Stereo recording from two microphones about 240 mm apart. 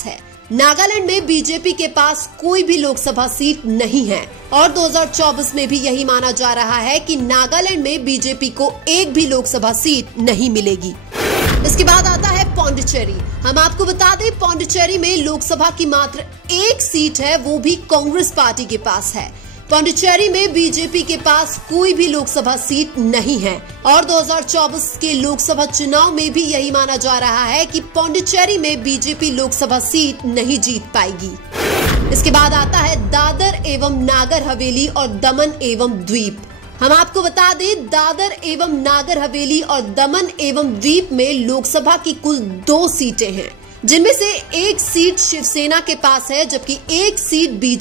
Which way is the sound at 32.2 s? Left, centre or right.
Right.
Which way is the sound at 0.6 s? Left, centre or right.
Right.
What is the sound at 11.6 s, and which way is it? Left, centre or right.
A woman's voice, right.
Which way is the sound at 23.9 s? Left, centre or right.
Right.